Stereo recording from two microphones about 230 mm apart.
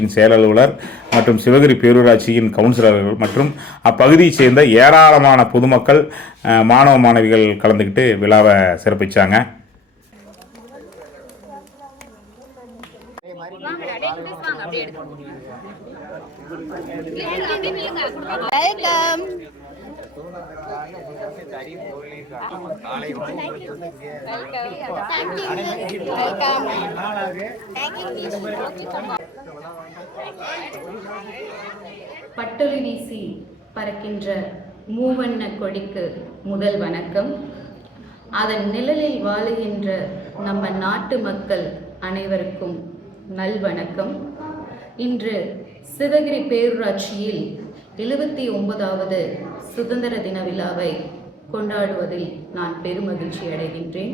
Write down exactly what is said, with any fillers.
செயல் அலுவலர் மற்றும் சிவகிரி பேரூராட்சியின் கவுன்சிலர்கள் மற்றும் அப்பகுதியை சேர்ந்த ஏராளமான பொதுமக்கள் மாணவ மாணவிகள் கலந்துக்கிட்டு விழாவை சிறப்பிச்சாங்க. பட்டொலி வீசி பறக்கின்ற மூவண்ண கொடிக்கு முதல் வணக்கம். அதன் நிழலில் வாழுகின்ற நம்ம நாட்டு மக்கள் அனைவருக்கும் நல்வணக்கம். இன்று சிவகிரி பேரூராட்சியில் எழுபத்தி ஒன்பதாவது சுதந்திர தின விழாவை கொண்டாடுவதில் நான் பெருமகிழ்ச்சி அடைகின்றேன்.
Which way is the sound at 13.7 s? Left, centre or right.
Left.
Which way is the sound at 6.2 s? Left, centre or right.
Left.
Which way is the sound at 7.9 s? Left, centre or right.
Left.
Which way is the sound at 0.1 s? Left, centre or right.
Centre.